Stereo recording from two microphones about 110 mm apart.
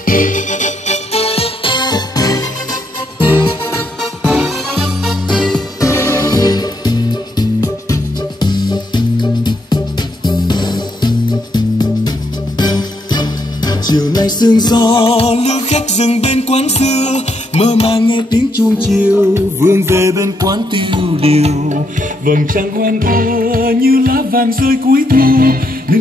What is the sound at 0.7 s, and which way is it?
Music, 90° left.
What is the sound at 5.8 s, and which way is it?
Music, 25° left (ahead or behind).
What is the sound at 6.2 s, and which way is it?
Music, 35° left (ahead or behind).